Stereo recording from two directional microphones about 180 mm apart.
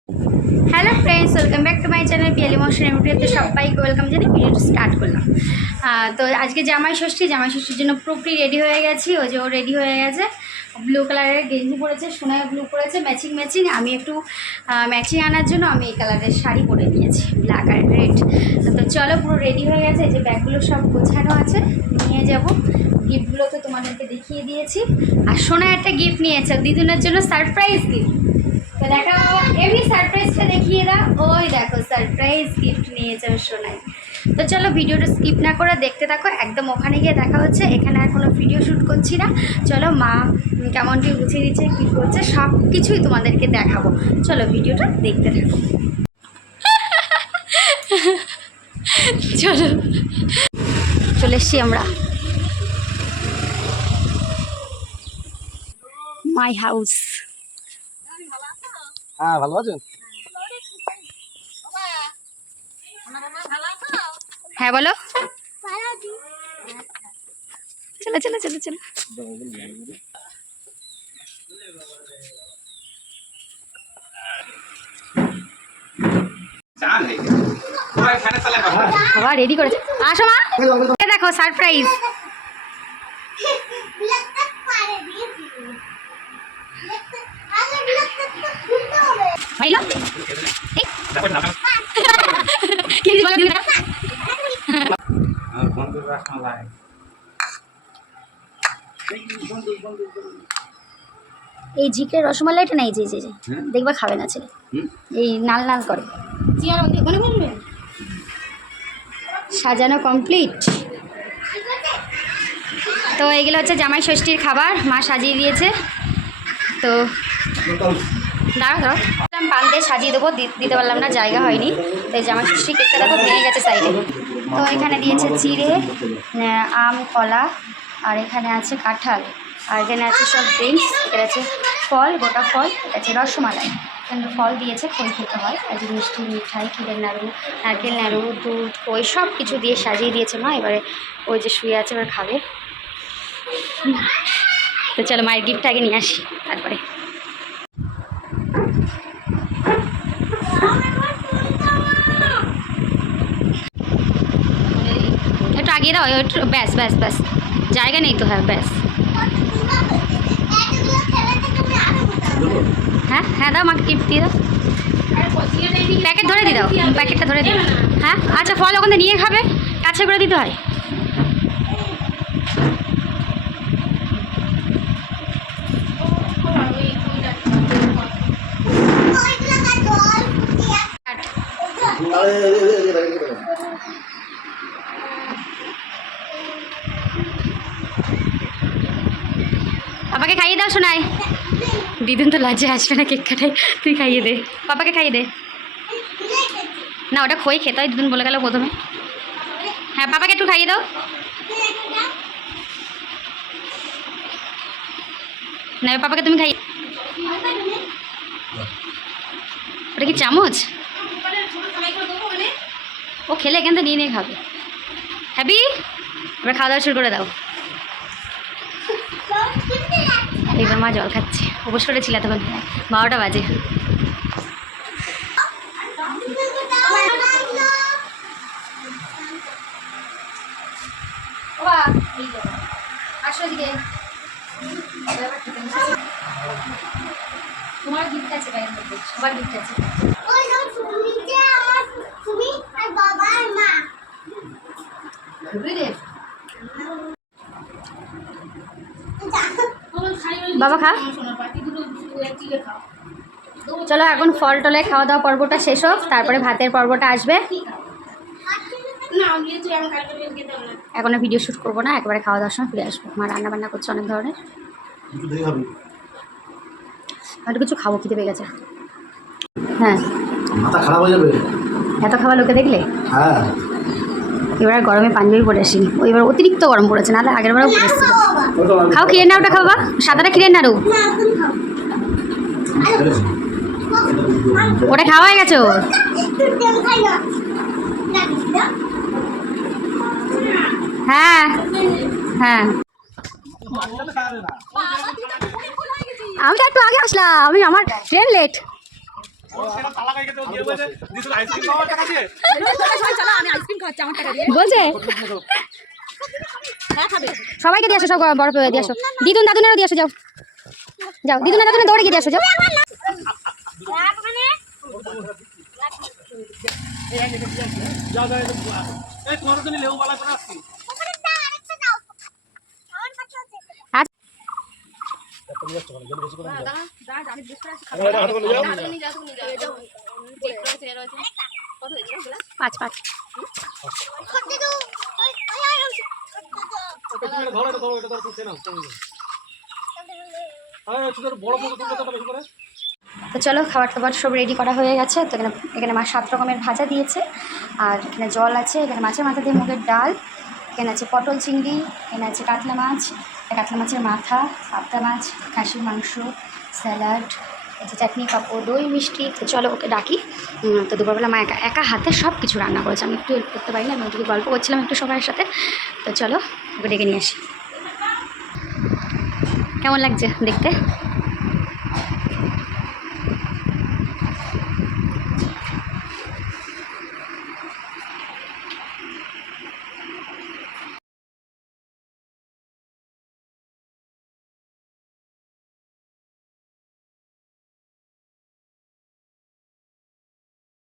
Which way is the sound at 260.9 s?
5° right (ahead or behind).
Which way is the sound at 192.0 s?
15° left (ahead or behind).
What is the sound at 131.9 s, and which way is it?
Speech, 20° right (ahead or behind).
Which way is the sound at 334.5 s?
45° left (ahead or behind).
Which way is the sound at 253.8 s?
10° right (ahead or behind).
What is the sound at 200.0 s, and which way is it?
A woman's voice, centre (ahead or behind).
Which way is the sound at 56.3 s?
35° left (ahead or behind).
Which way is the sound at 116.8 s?
5° right (ahead or behind).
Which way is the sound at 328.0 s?
40° left (ahead or behind).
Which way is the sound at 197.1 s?
15° left (ahead or behind).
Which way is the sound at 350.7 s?
5° right (ahead or behind).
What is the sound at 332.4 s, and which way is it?
Speech, centre (ahead or behind).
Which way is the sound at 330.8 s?
75° left (ahead or behind).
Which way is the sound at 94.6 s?
Centre (ahead or behind).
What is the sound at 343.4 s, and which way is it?
A woman's voice, 5° right (ahead or behind).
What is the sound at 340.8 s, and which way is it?
A man's voice, 30° right (ahead or behind).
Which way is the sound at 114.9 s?
10° right (ahead or behind).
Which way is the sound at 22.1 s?
15° right (ahead or behind).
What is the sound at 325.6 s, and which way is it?
Fowl, 60° left (ahead or behind).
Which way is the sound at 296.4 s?
15° left (ahead or behind).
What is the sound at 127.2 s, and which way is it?
Speech, 20° right (ahead or behind).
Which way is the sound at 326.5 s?
55° left (ahead or behind).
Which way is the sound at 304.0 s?
55° left (ahead or behind).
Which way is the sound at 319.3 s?
80° left.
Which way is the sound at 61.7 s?
65° left (ahead or behind).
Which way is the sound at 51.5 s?
5° left (ahead or behind).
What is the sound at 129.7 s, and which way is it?
A woman's voice, 5° right (ahead or behind).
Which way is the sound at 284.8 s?
5° left (ahead or behind).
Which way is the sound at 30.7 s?
30° right (ahead or behind).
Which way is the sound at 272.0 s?
15° right (ahead or behind).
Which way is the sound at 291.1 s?
Centre (ahead or behind).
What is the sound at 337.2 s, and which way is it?
Speech, 40° right (ahead or behind).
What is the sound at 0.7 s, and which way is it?
A woman's voice, 5° left (ahead or behind).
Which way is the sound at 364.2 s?
Centre (ahead or behind).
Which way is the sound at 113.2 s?
10° right (ahead or behind).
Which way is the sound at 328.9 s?
70° left (ahead or behind).